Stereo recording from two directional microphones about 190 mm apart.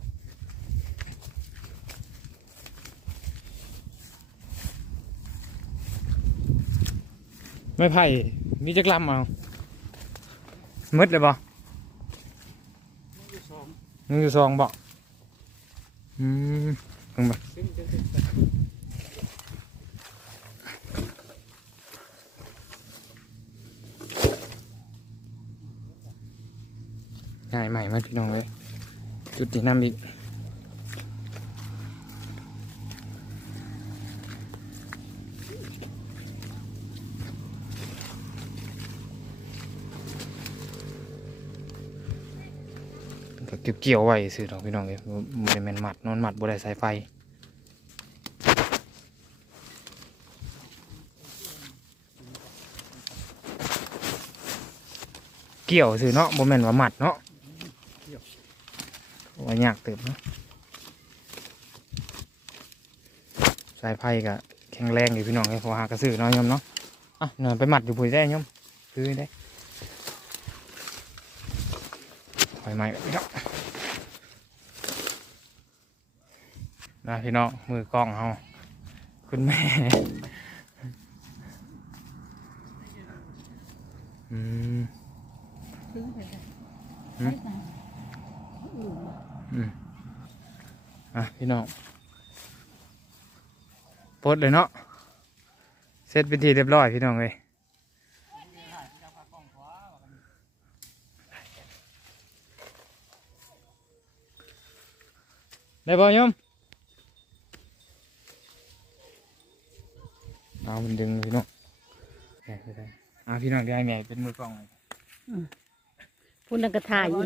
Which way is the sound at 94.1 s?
20° left (ahead or behind).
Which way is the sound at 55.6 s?
Centre (ahead or behind).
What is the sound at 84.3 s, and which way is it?
Speech, 15° left (ahead or behind).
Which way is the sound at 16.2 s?
15° left (ahead or behind).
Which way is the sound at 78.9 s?
10° left (ahead or behind).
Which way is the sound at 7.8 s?
40° left (ahead or behind).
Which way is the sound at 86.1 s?
45° left (ahead or behind).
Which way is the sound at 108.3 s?
15° left (ahead or behind).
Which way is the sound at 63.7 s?
15° left (ahead or behind).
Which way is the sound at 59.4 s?
15° left (ahead or behind).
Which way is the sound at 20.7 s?
10° left (ahead or behind).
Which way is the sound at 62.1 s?
10° left (ahead or behind).